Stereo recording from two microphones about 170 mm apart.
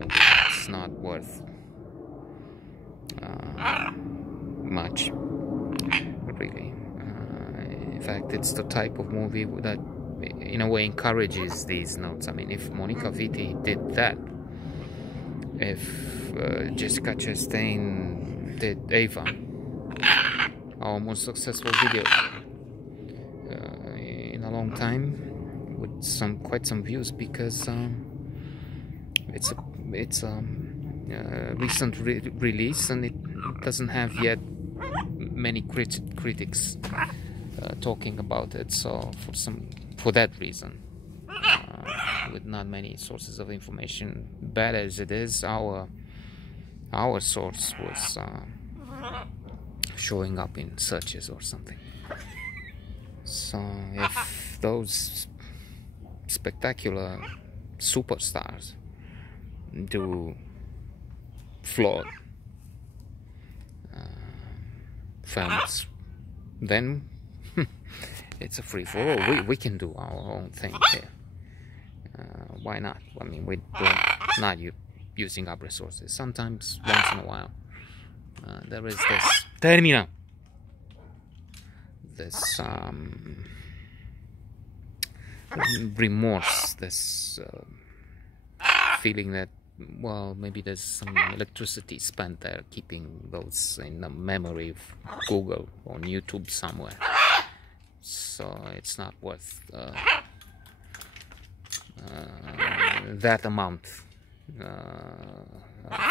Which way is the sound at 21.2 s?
25° left (ahead or behind).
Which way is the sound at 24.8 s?
25° left (ahead or behind).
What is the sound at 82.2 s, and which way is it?
Speech, 20° left (ahead or behind).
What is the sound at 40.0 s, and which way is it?
Speech, 25° left (ahead or behind).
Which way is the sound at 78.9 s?
5° right (ahead or behind).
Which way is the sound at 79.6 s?
5° left (ahead or behind).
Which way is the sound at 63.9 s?
20° left (ahead or behind).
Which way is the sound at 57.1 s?
Centre (ahead or behind).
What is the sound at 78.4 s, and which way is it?
Speech, 30° left (ahead or behind).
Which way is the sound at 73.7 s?
10° right (ahead or behind).